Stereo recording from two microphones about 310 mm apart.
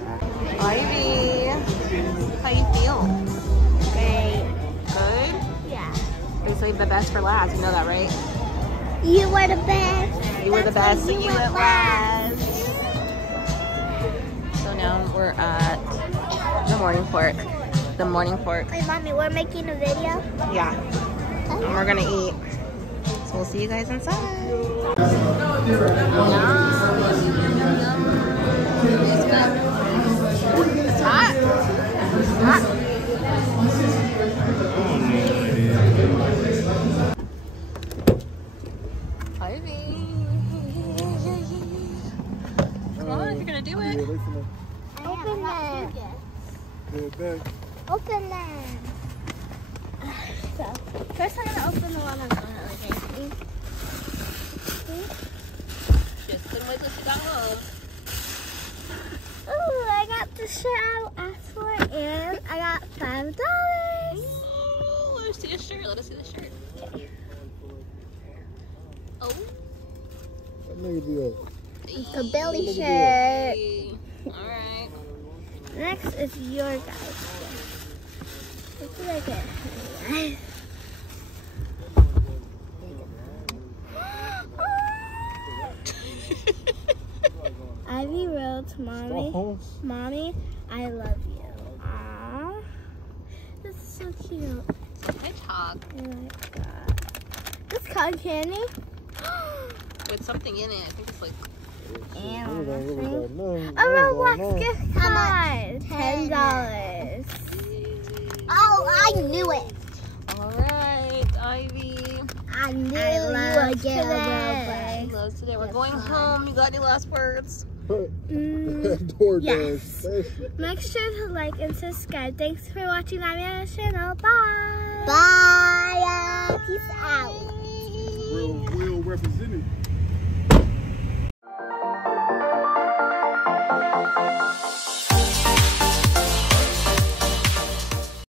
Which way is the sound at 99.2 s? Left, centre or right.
Centre.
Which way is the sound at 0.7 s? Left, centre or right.
Centre.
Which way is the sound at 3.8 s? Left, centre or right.
Centre.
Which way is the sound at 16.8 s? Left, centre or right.
Centre.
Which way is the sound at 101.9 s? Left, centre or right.
Centre.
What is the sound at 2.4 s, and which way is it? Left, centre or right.
Music, centre.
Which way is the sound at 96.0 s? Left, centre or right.
Centre.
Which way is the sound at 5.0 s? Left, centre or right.
Centre.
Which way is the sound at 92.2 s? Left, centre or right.
Centre.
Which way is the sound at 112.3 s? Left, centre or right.
Centre.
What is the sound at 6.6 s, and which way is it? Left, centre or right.
Speech, centre.